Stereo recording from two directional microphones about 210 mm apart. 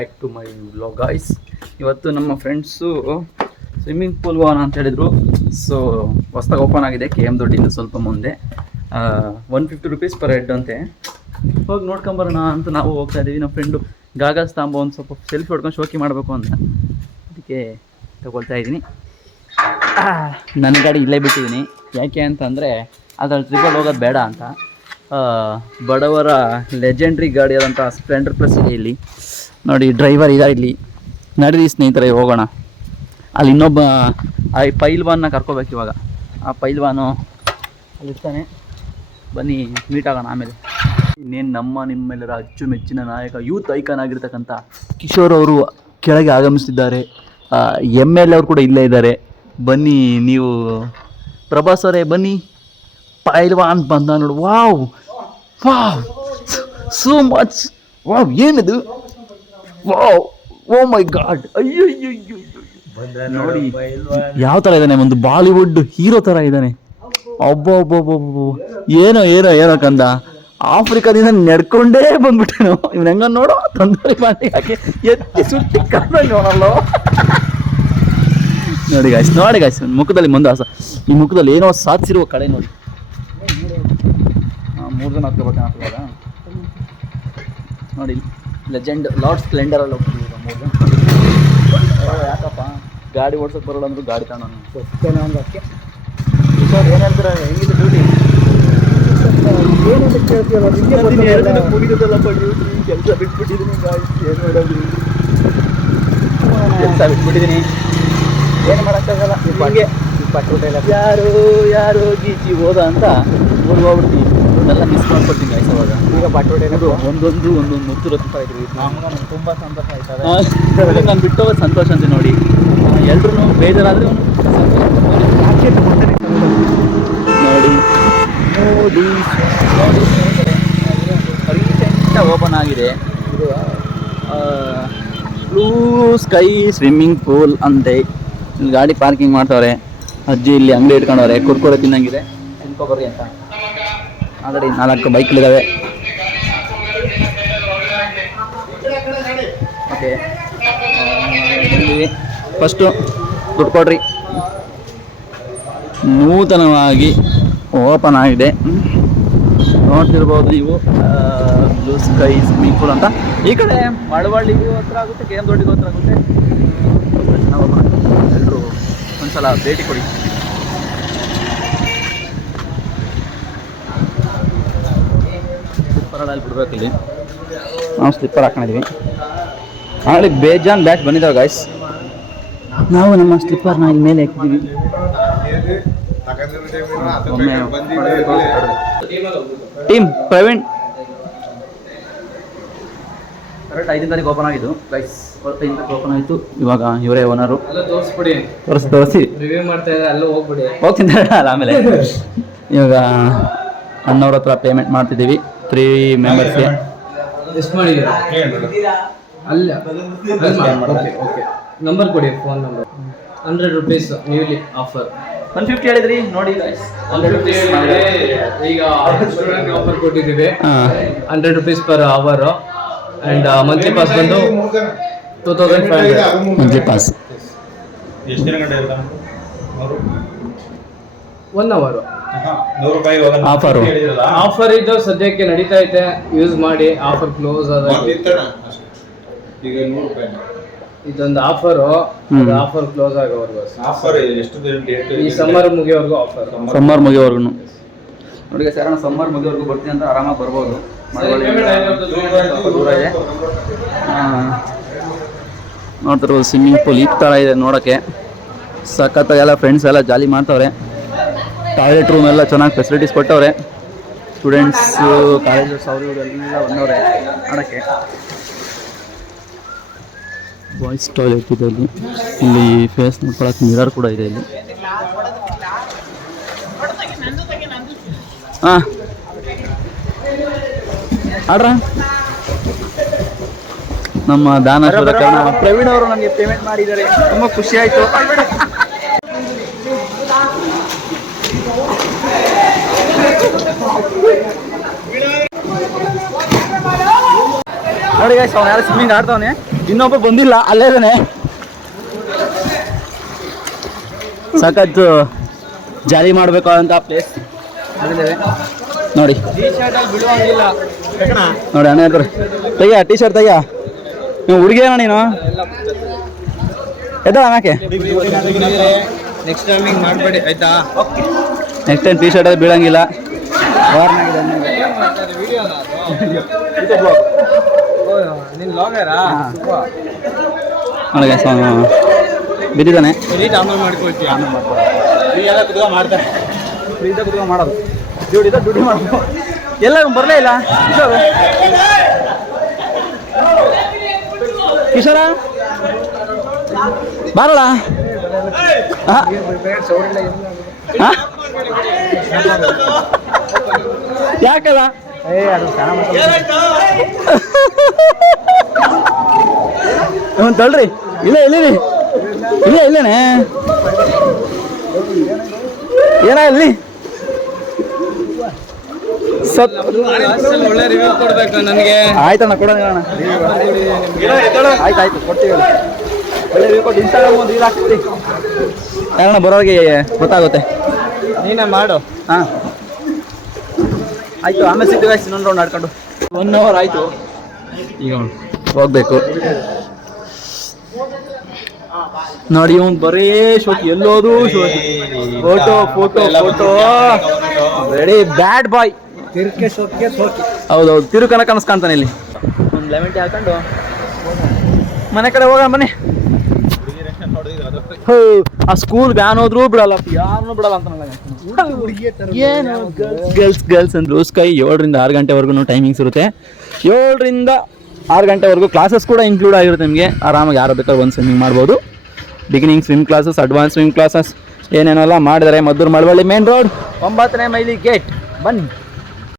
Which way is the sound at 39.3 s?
Centre (ahead or behind).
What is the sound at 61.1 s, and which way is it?
Speech, 30° right (ahead or behind).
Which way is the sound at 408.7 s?
Centre (ahead or behind).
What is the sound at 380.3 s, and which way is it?
A man's voice, 20° left (ahead or behind).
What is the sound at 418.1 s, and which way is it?
A man's voice, 10° right (ahead or behind).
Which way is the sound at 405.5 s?
10° left (ahead or behind).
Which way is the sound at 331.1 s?
Centre (ahead or behind).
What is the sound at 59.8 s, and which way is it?
A man's voice, 5° left (ahead or behind).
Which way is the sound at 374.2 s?
5° right (ahead or behind).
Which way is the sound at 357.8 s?
20° left (ahead or behind).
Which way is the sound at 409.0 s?
10° left (ahead or behind).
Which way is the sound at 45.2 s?
15° left (ahead or behind).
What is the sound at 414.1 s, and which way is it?
A man's voice, 30° right (ahead or behind).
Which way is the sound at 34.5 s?
5° left (ahead or behind).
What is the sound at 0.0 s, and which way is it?
Speech, 5° left (ahead or behind).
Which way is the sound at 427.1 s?
Centre (ahead or behind).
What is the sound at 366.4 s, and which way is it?
Speech, 15° left (ahead or behind).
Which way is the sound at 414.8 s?
25° right (ahead or behind).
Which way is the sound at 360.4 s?
10° left (ahead or behind).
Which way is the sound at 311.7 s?
Centre (ahead or behind).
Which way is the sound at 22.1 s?
45° left (ahead or behind).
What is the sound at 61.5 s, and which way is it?
A man's voice, 10° right (ahead or behind).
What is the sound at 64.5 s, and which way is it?
A man's voice, 25° left (ahead or behind).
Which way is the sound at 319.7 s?
40° left (ahead or behind).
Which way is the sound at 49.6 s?
10° left (ahead or behind).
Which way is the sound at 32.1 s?
5° right (ahead or behind).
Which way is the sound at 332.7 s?
5° left (ahead or behind).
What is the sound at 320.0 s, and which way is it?
Speech, 55° left (ahead or behind).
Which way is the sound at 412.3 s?
20° right (ahead or behind).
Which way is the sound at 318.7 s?
30° right (ahead or behind).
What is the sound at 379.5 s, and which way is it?
Speech, 10° left (ahead or behind).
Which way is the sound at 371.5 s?
55° left (ahead or behind).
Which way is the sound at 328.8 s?
10° right (ahead or behind).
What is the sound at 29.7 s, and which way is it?
Speech, 5° right (ahead or behind).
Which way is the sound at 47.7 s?
15° right (ahead or behind).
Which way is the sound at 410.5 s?
20° right (ahead or behind).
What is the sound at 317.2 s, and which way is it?
Speech, 10° left (ahead or behind).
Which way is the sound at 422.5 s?
10° right (ahead or behind).